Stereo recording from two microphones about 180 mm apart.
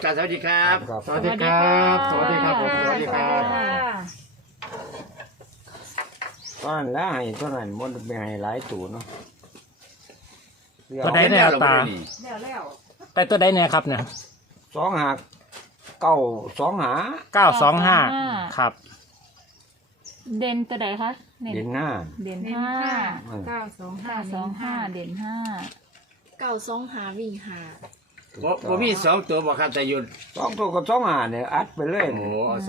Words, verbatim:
สวัสดีครับสวัสดีครับสวัสดีครับผมสวัสดีครับก้อนแล้วให้เท่านั้นมันเป็นให้หลายตัวเนาะตัวใดแนวตาแต่ตัวใดแนวครับเนี่ยสองหาเก้าสองหาเก้าสองห้าครับเด่นตัวใดคะเด่นห้าเด่นห้าเก้าสองห้าสองห้าเด่นห้าเก้าสองหาวิ่งหาผมมีสองตัวบอกครับแต่หยุดสองตัวกับสองหาเนี่ยอัดไปเลยโอ้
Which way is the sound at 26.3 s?
45° right (ahead or behind).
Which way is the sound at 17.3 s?
15° left (ahead or behind).